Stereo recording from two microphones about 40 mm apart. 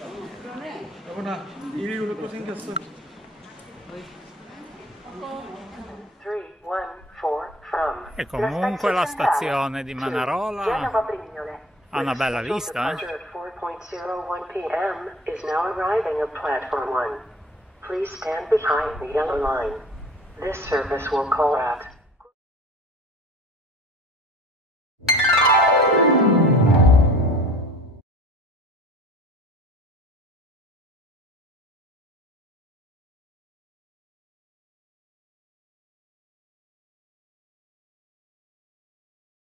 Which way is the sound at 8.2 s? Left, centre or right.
Centre.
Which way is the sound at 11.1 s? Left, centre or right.
Centre.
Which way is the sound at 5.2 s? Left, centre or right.
Centre.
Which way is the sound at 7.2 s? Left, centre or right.
Centre.